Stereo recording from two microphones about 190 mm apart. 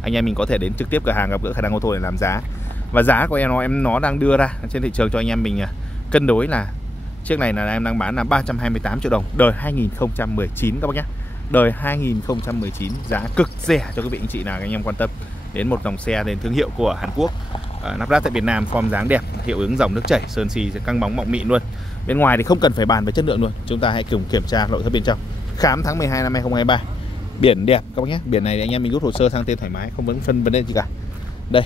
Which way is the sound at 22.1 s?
10° left (ahead or behind).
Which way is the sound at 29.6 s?
50° left (ahead or behind).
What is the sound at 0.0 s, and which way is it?
Speech, centre (ahead or behind).